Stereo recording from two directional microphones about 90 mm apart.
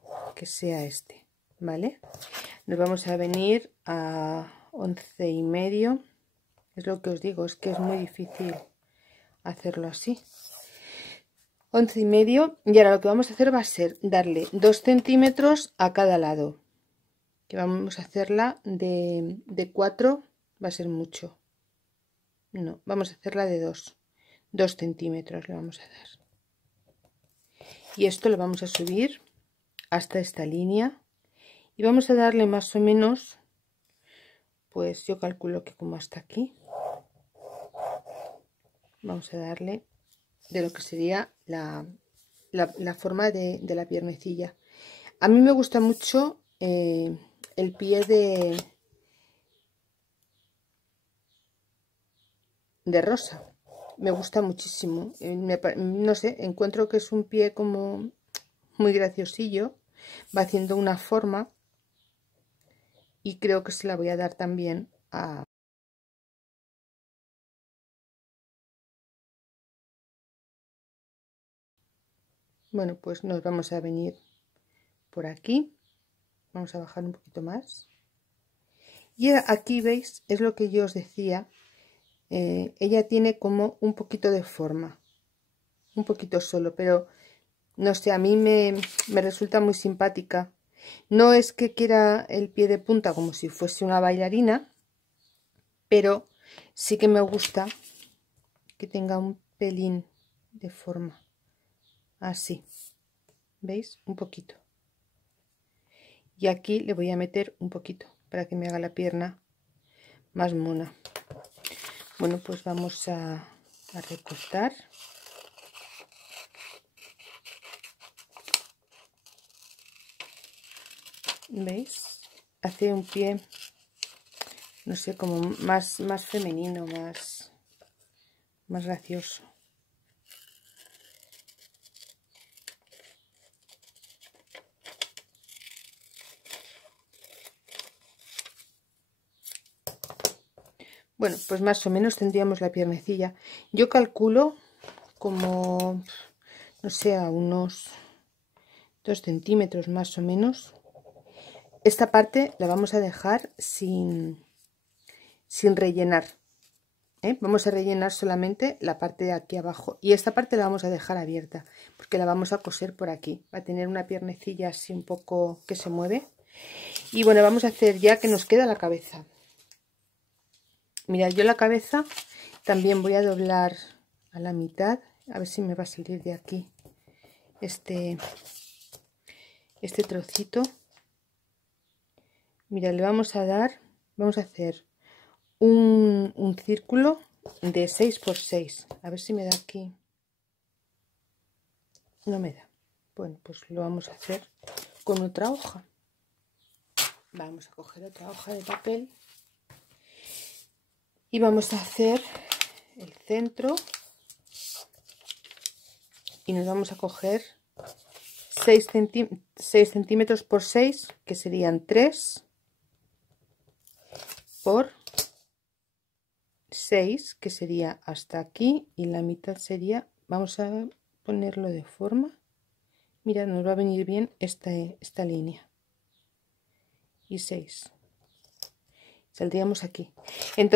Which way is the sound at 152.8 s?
35° left (ahead or behind).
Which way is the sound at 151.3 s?
40° left (ahead or behind).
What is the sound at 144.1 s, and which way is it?
Speech, 20° left (ahead or behind).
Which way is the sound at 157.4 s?
30° left (ahead or behind).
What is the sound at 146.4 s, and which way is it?
Speech, 30° left (ahead or behind).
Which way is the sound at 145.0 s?
5° left (ahead or behind).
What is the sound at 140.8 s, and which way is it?
Speech, 5° left (ahead or behind).